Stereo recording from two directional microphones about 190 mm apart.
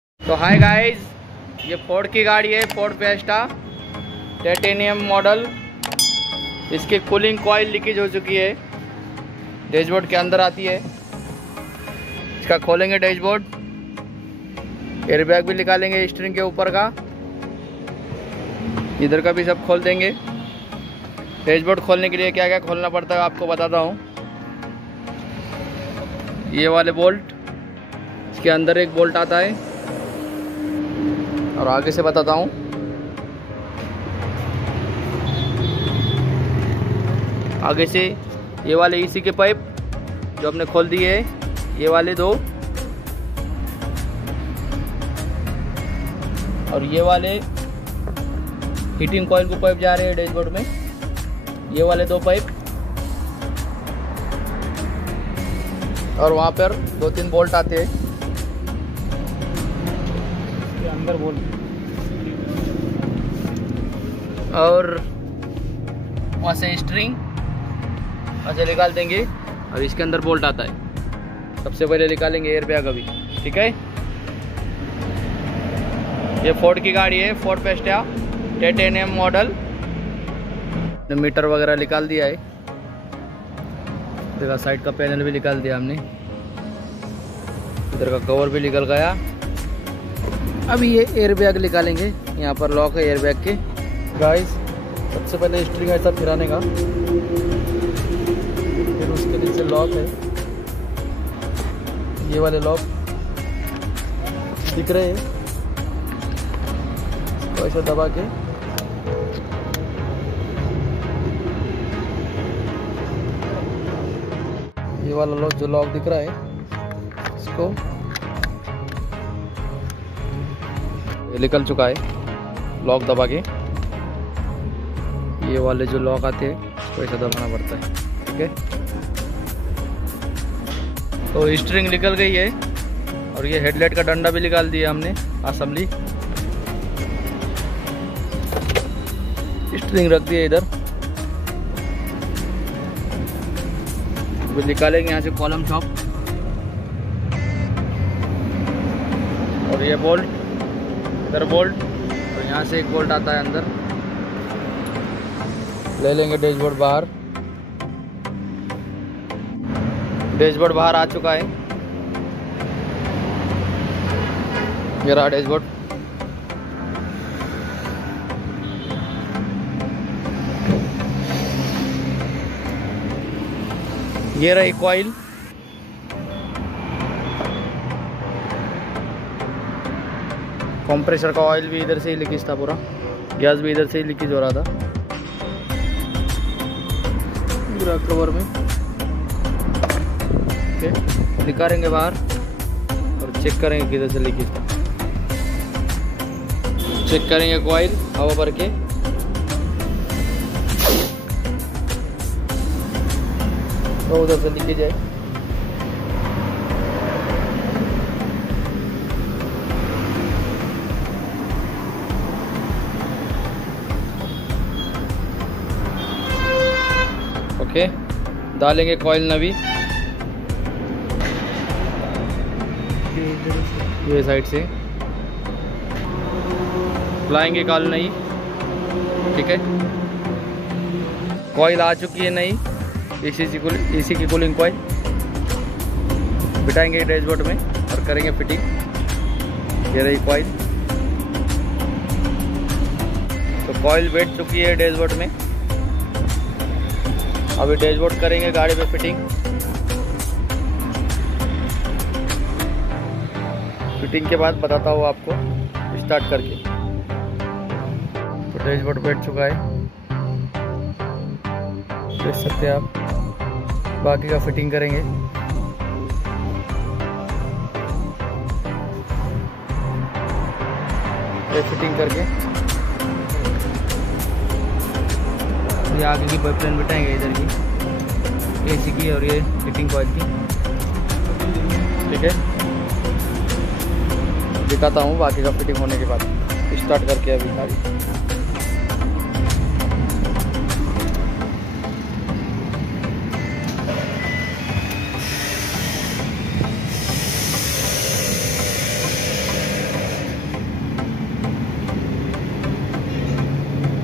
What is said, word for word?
तो hi guys, ये Ford की गाड़ी है, फोर्ड फिएस्टा टाइटेनियम मॉडल। इसकी कूलिंग कॉइल लीकेज हो चुकी है, डैशबोर्ड के अंदर आती है। इसका खोलेंगे डैशबोर्ड, एयरबैग भी निकालेंगे स्टीयरिंग के ऊपर का, इधर का भी सब खोल देंगे। डैशबोर्ड खोलने के लिए क्या क्या खोलना पड़ता है आपको बताता हूँ। ये वाले बोल्ट, इसके अंदर एक बोल्ट आता है, और आगे से बताता हूँ। आगे से ये वाले ईसी के पाइप जो हमने खोल दिए है, ये वाले दो, और ये वाले हीटिंग कॉइल को पाइप जा रहे हैं डैशबोर्ड में, ये वाले दो पाइप, और वहाँ पर दो तीन बोल्ट आते हैं अंदर बोल्ट, और वहाँ से स्ट्रिंग अच्छा निकाल देंगे, और इसके अंदर बोल्ट आता है। सबसे पहले निकालेंगे एयरबैग अभी, ठीक है। ये फोर्ड की गाड़ी है, Ford fiesta titanium model. Metre वगैरह निकाल दिया है, देखा साइड का पैनल भी निकाल दिया हमने, इधर का कवर भी निकल गया। अभी ये एयरबैग निकालेंगे, यहाँ पर लॉक है एयरबैग के। गाइस सबसे पहले स्टीयरिंग ऐसा फिराने का, फिर उसके नीचे लॉक है, ये वाले लॉक दिख रहे हैं, इसको ऐसा दबा के ये वाला लॉक जो लॉक दिख रहा है इसको, ये निकल चुका है लॉक दबा के। ये वाले जो लॉक आते हैं इसको ऐसा दबाना पड़ता है, ठीक है। तो स्टीयरिंग निकल गई है, और ये हेडलाइट का डंडा भी निकाल दिया हमने, असेंबली। स्टीयरिंग रख दिया इधर, तो निकालेंगे यहाँ से कॉलम शॉप, और ये बोल्ट, इधर बोल्ट, और यहाँ से एक बोल्ट आता है अंदर। ले लेंगे डैशबोर्ड बाहर। डैशबोर्ड बाहर आ चुका है, ये रहा डैशबोर्ड। ये रही कॉइल, कंप्रेसर का ऑयल भी इधर से ही लीकेज था, पूरा गैस भी इधर से ही लीकेज हो रहा था कवर में। ओके, निकालेंगे बाहर और चेक करेंगे किधर से लीकेज था। चेक करेंगे कॉइल हवा भर के। तो उधर से लीकेज है, ओके। डालेंगे कॉइल नवी ये साइड से, लाएंगे कॉइल नई, ठीक है। कॉइल आ चुकी है नई, इसी की कूलिंग इसी की कूलिंग कॉइल बिठाएंगे डैशबोर्ड में और करेंगे फिटिंग। ये रही कॉइल, तो कॉइल बैठ चुकी है डैशबोर्ड में। अभी डैशबोर्ड करेंगे गाड़ी पे फिटिंग। फिटिंग के बाद बताता हूँ आपको स्टार्ट करके। तो डैशबोर्ड बैठ चुका है, देख सकते हैं आप। बाकी का फिटिंग करेंगे। ये फिटिंग करके ये आगे की पाइपलाइन बिठाएंगे, इधर की एसी की और ये फिटिंग कॉइल की, ठीक है। दिखाता हूँ बाकी का फिटिंग होने के बाद स्टार्ट करके अभी गाड़ी।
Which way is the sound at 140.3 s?
5° right (ahead or behind).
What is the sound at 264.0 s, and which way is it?
Speech, 15° left (ahead or behind).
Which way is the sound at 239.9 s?
15° left (ahead or behind).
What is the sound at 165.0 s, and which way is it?
Speech, 25° left (ahead or behind).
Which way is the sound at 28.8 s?
20° right (ahead or behind).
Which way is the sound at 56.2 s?
25° left (ahead or behind).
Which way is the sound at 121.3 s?
15° left (ahead or behind).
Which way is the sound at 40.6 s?
10° left (ahead or behind).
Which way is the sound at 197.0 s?
Centre (ahead or behind).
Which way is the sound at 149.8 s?
15° left (ahead or behind).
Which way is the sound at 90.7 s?
20° left (ahead or behind).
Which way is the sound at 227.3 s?
5° right (ahead or behind).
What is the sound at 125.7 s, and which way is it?
Speech, centre (ahead or behind).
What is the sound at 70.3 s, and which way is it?
Speech, 25° left (ahead or behind).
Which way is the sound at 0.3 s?
5° left (ahead or behind).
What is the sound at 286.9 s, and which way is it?
Speech, centre (ahead or behind).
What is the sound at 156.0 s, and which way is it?
Speech, 30° left (ahead or behind).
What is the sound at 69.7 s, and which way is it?
Speech, 15° left (ahead or behind).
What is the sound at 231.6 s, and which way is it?
Speech, 5° left (ahead or behind).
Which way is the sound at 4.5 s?
Centre (ahead or behind).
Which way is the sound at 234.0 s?
10° left (ahead or behind).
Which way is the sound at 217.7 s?
5° left (ahead or behind).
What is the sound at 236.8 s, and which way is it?
Speech, 15° left (ahead or behind).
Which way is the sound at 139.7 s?
5° right (ahead or behind).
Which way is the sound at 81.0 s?
15° left (ahead or behind).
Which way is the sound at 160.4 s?
10° left (ahead or behind).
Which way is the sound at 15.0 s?
10° left (ahead or behind).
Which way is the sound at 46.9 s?
30° left (ahead or behind).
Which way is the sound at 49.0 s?
30° left (ahead or behind).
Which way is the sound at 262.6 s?
10° left (ahead or behind).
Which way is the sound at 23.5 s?
10° left (ahead or behind).